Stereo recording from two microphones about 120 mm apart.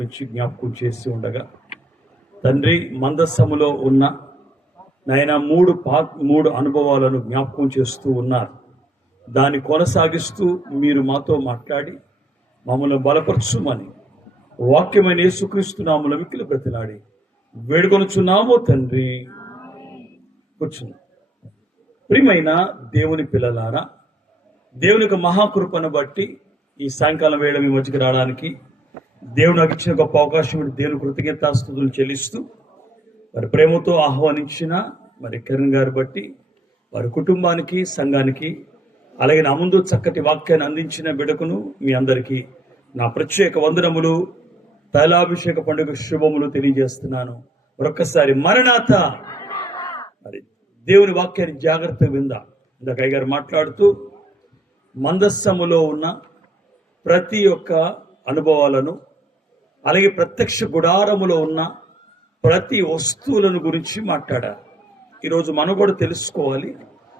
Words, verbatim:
వచ్చి జ్ఞాపకం చేసి ఉండగా, తండ్రి మందస్సములో ఉన్న నాయన మూడు పా మూడు అనుభవాలను జ్ఞాపకం చేస్తూ ఉన్నారు. దాన్ని కొనసాగిస్తూ మీరు మాతో మాట్లాడి మమ్మల్ని బలపరచుమని వాక్యమైన యేసుక్రీస్తు నామమున మిక్కిలి బ్రతిలాడి వేడుకొనుచున్నాము తండ్రి. కూర్చున్నాం. ప్రియమైన దేవుని పిల్లలారా, దేవుని యొక్క మహాకృపను బట్టి ఈ సాయంకాలం వేళ మీ మధ్యకి రావడానికి దేవుడు నాకు ఇచ్చిన గొప్ప అవకాశం దేవుని కృతజ్ఞతాస్తుతులు చెల్లిస్తూ మరి ప్రేమతో ఆహ్వానించిన మరి కిరణ్ గారు బట్టి వారి కుటుంబానికి, సంఘానికి, అలాగే నా ముందు చక్కటి వాక్యాన్ని అందించిన బిడ్డకును మీ అందరికీ నా ప్రత్యేక వందనములు, తైలాభిషేక పండుగ శుభములు తెలియజేస్తున్నాను. మరొక్కసారి మరణాత. మరి దేవుని వాక్యాన్ని జాగ్రత్తగా విందా. ఇందాక అయ్యగారు మాట్లాడుతూ మందస్సములో ఉన్న ప్రతి ఒక్క అనుభవాలను, అలాగే ప్రత్యక్ష గుడారములో ఉన్న ప్రతి వస్తువులను గురించి మాట్లాడారు. ఈరోజు మనం కూడా తెలుసుకోవాలి,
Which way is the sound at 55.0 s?
30° left (ahead or behind).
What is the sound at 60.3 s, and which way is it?
A man's voice, 25° left (ahead or behind).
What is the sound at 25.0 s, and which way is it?
A man's voice, 25° left (ahead or behind).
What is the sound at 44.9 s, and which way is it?
A man's voice, 25° left (ahead or behind).